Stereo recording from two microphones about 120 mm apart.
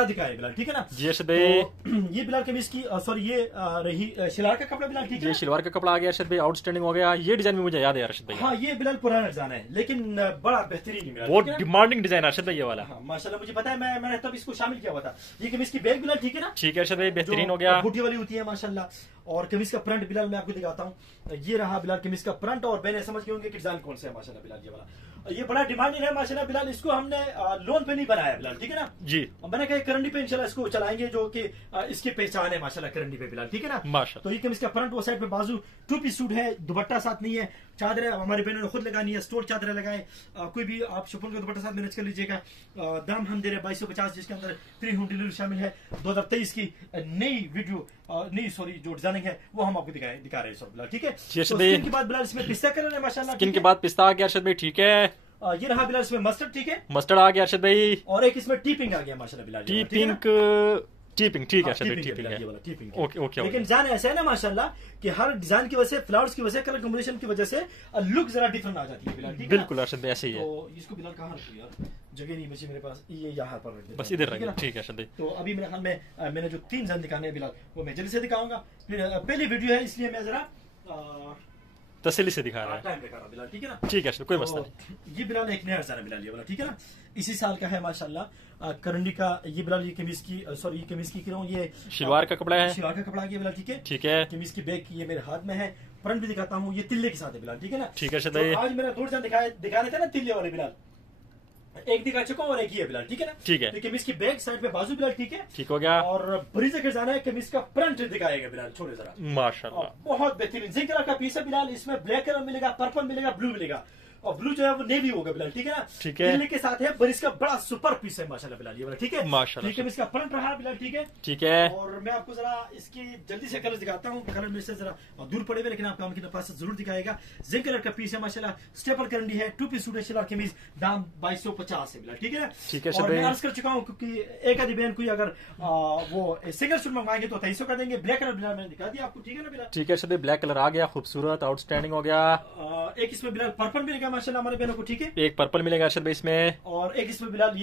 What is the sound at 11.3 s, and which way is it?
Speech, 10° left (ahead or behind).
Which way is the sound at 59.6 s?
10° left (ahead or behind).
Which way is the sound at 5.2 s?
25° left (ahead or behind).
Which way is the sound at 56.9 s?
20° left (ahead or behind).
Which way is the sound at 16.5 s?
10° left (ahead or behind).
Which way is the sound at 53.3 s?
20° left (ahead or behind).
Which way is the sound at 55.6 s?
70° left (ahead or behind).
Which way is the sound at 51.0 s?
25° left (ahead or behind).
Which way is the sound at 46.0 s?
75° left (ahead or behind).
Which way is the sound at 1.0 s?
10° left (ahead or behind).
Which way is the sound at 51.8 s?
90° left.